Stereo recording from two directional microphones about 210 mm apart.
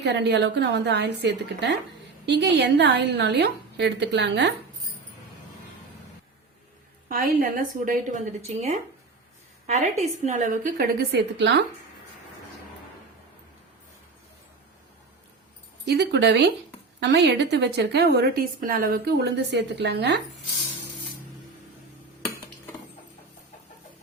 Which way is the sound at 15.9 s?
55° right (ahead or behind).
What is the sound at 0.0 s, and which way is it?
A woman's voice, 55° right (ahead or behind).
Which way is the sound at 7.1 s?
40° right (ahead or behind).